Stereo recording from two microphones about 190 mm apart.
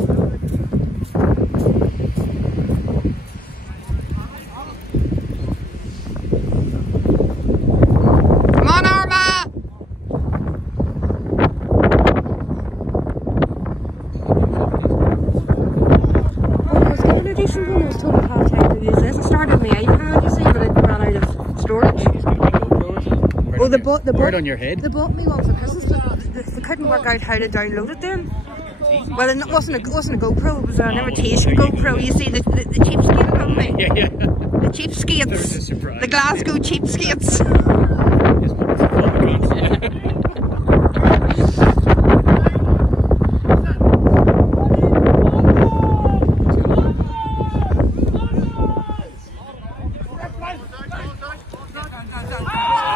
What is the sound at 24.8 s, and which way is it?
Speech, 20° left (ahead or behind).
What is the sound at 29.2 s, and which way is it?
Speech, 15° left (ahead or behind).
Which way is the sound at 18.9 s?
10° left (ahead or behind).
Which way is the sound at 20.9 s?
5° left (ahead or behind).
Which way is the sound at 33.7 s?
50° left (ahead or behind).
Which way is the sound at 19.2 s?
10° left (ahead or behind).